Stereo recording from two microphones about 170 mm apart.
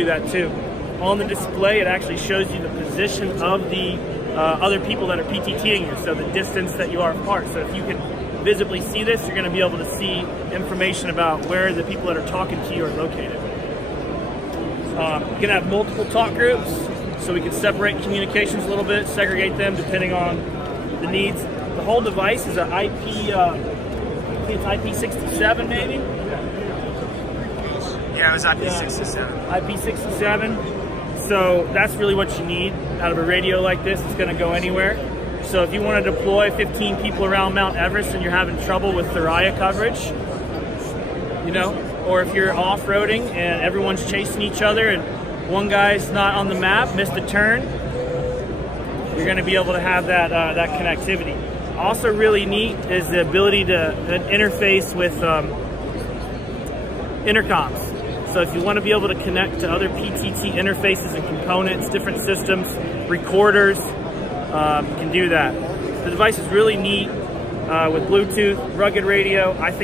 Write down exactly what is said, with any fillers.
Do that too. On the display, it actually shows you the position of the uh, other people that are P T T ing you, so the distance that you are apart. So if you can visibly see this, you're going to be able to see information about where the people that are talking to you are located. Um, you can have multiple talk groups, so we can separate communications a little bit, segregate them depending on the needs. The whole device is an I P, uh, I think it's I P sixty-seven maybe? Yeah, it was I P sixty-seven. Yeah, I P sixty-seven. So that's really what you need out of a radio like this. It's going to go anywhere. So if you want to deploy fifteen people around Mount Everest and you're having trouble with Thuraya coverage, you know, or if you're off-roading and everyone's chasing each other and one guy's not on the map, missed a turn, you're going to be able to have that uh, that connectivity. Also really neat is the ability to uh, interface with um, intercoms. So if you want to be able to connect to other P T T interfaces and components, different systems, recorders, um, you can do that. The device is really neat uh, with Bluetooth, rugged radio. I think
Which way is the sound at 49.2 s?
Centre (ahead or behind).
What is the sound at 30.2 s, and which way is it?
Speech, 5° right (ahead or behind).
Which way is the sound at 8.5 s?
5° left (ahead or behind).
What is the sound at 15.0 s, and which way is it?
Speech, 5° left (ahead or behind).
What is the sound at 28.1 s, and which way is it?
Speech, 15° left (ahead or behind).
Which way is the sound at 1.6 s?
5° left (ahead or behind).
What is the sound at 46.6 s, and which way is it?
Speech, centre (ahead or behind).